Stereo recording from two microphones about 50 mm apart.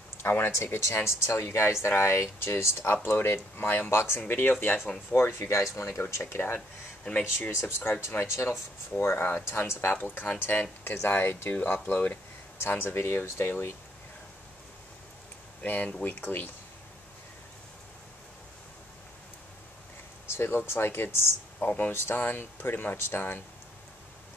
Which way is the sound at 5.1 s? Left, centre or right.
Left.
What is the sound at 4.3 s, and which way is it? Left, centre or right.
Speech, left.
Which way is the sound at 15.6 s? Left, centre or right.
Left.